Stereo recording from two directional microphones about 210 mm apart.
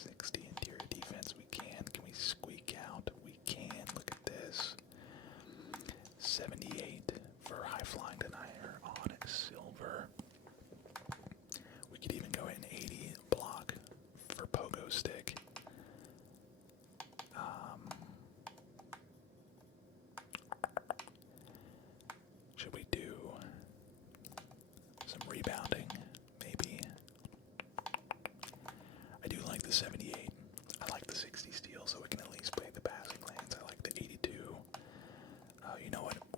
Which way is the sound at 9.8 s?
35° right (ahead or behind).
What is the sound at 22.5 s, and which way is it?
Whispering, 30° left (ahead or behind).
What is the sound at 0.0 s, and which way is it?
Whispering, 25° left (ahead or behind).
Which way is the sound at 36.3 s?
35° left (ahead or behind).